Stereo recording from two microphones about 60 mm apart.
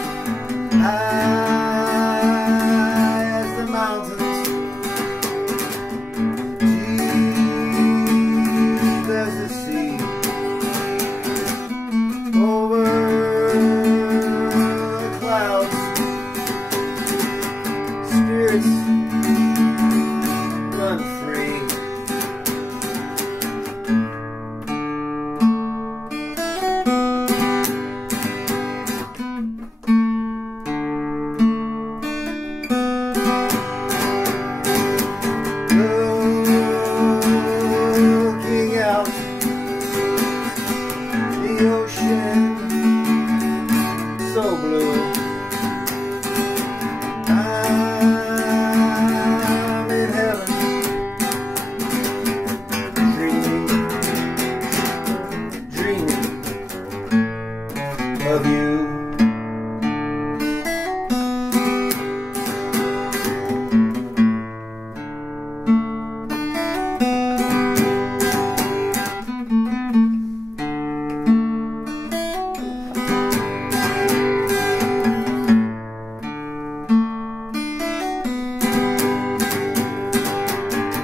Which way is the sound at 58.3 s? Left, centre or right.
Centre.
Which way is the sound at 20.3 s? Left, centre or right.
Centre.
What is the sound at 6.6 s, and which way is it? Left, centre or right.
Music, centre.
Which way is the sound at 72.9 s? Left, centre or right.
Centre.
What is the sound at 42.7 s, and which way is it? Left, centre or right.
Music, centre.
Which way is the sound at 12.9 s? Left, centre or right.
Centre.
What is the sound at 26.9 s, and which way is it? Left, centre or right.
Music, right.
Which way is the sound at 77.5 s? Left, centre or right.
Centre.